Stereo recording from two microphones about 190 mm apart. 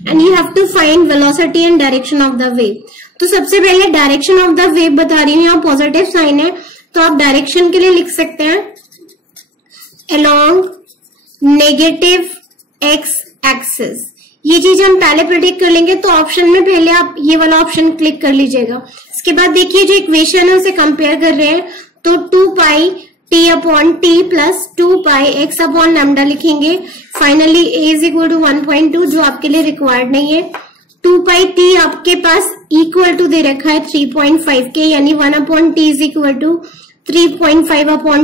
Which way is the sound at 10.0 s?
45° right (ahead or behind).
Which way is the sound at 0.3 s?
45° right (ahead or behind).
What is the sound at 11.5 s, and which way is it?
A woman's voice, 50° right (ahead or behind).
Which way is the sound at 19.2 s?
45° right (ahead or behind).